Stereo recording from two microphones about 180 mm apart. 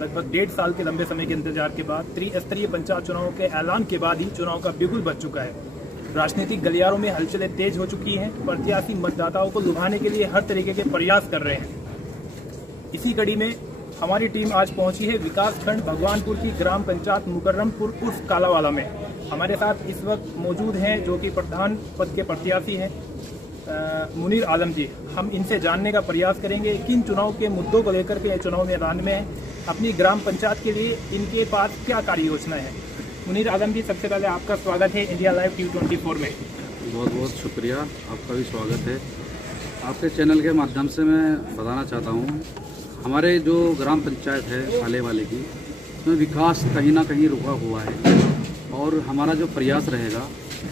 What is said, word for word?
लगभग डेढ़ साल के लंबे समय के इंतजार के बाद त्रिस्तरीय पंचायत चुनावों के ऐलान के बाद ही चुनाव का बिगुल बज चुका है। राजनीतिक गलियारों में हलचलें तेज हो चुकी हैं। प्रत्याशी मतदाताओं को लुभाने के लिए हर तरीके के प्रयास कर रहे हैं। इसी कड़ी में हमारी टीम आज पहुंची है विकासखंड भगवानपुर की ग्राम पंचायत मुकर्रमपुर उर्फ कालावाला में। हमारे साथ इस वक्त मौजूद हैं जो कि प्रधान पद के प्रत्याशी हैं मुनीर आलम जी। हम इनसे जानने का प्रयास करेंगे किन चुनाव के मुद्दों को लेकर के चुनाव मैदान में है, अपनी ग्राम पंचायत के लिए इनके पास क्या कार्य योजनाएं हैं। मुनीर आलम जी, सबसे पहले आपका स्वागत है India live T twenty four में। बहुत बहुत शुक्रिया, आपका भी स्वागत है। आपके चैनल के माध्यम से मैं बताना चाहता हूँ, हमारे जो ग्राम पंचायत है काले वाले की, उसमें विकास कहीं ना कहीं रुका हुआ है और हमारा जो प्रयास रहेगा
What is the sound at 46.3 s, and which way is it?
Speech, 5° right (ahead or behind).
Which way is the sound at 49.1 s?
5° right (ahead or behind).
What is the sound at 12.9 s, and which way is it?
Speech, 15° left (ahead or behind).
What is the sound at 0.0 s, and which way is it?
Speech, 15° left (ahead or behind).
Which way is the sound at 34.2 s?
5° left (ahead or behind).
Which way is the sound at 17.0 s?
15° left (ahead or behind).